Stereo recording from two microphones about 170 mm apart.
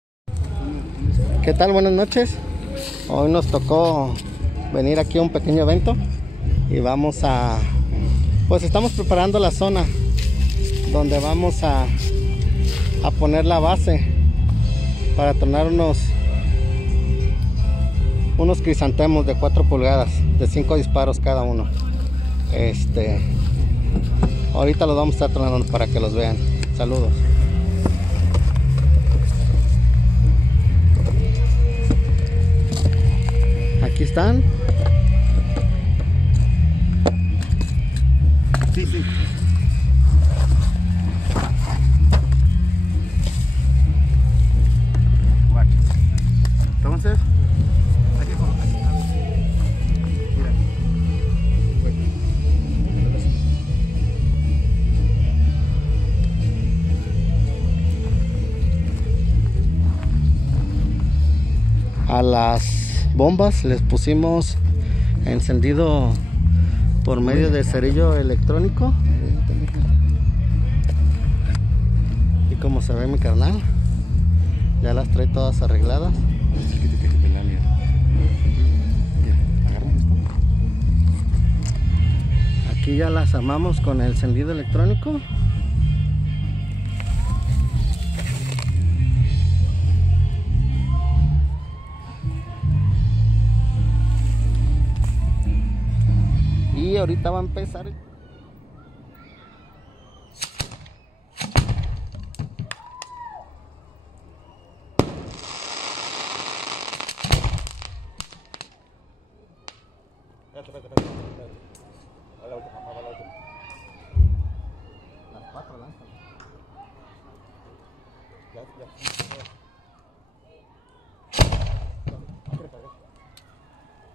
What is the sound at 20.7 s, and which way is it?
Speech, centre (ahead or behind).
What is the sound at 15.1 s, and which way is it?
Speech, centre (ahead or behind).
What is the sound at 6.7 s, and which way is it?
Speech, centre (ahead or behind).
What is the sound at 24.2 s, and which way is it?
Speech, centre (ahead or behind).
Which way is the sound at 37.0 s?
30° right (ahead or behind).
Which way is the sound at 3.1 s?
Centre (ahead or behind).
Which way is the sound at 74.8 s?
5° left (ahead or behind).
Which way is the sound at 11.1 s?
Centre (ahead or behind).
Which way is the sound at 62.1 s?
10° left (ahead or behind).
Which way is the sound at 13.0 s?
Centre (ahead or behind).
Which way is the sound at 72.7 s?
5° left (ahead or behind).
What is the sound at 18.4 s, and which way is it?
Speech, centre (ahead or behind).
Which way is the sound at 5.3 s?
10° right (ahead or behind).